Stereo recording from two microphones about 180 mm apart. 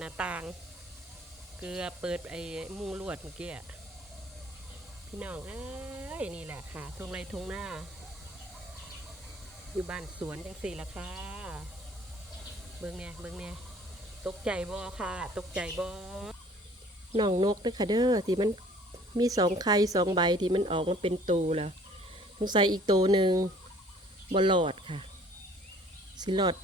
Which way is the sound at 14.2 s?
5° right (ahead or behind).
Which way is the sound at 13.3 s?
5° right (ahead or behind).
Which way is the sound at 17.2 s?
25° right (ahead or behind).